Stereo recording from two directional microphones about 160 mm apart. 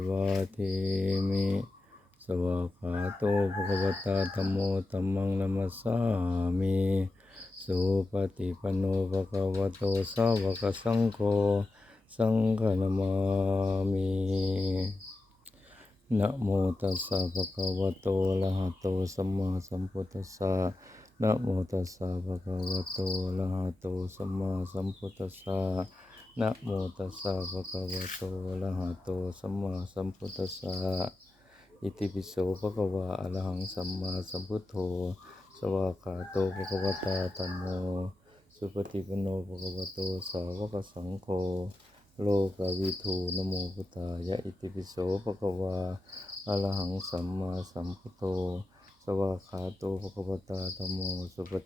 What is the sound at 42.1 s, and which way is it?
Speech, 30° right (ahead or behind).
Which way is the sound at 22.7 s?
15° right (ahead or behind).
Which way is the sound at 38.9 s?
30° right (ahead or behind).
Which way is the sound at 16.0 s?
10° right (ahead or behind).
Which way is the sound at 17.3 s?
10° right (ahead or behind).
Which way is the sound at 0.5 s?
5° right (ahead or behind).